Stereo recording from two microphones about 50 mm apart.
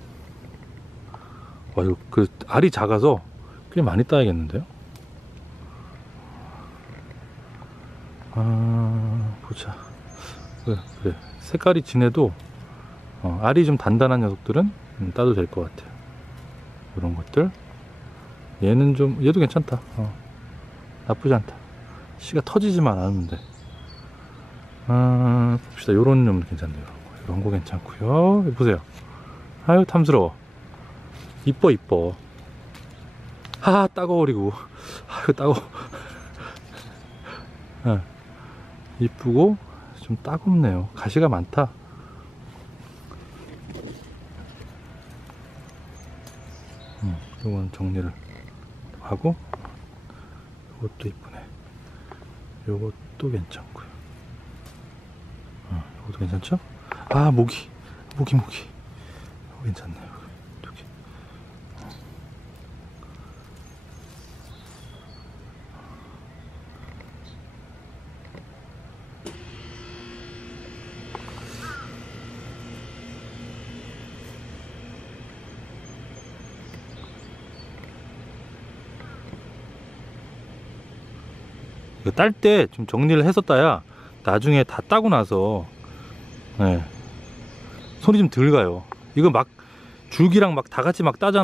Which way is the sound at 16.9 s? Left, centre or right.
Centre.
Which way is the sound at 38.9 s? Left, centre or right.
Centre.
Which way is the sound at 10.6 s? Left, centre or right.
Centre.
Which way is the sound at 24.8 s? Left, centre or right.
Centre.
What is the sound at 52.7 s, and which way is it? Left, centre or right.
Speech, centre.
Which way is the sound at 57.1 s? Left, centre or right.
Centre.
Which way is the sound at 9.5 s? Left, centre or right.
Centre.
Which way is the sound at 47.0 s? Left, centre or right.
Left.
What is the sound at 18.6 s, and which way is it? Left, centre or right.
Speech, centre.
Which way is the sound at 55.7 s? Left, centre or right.
Centre.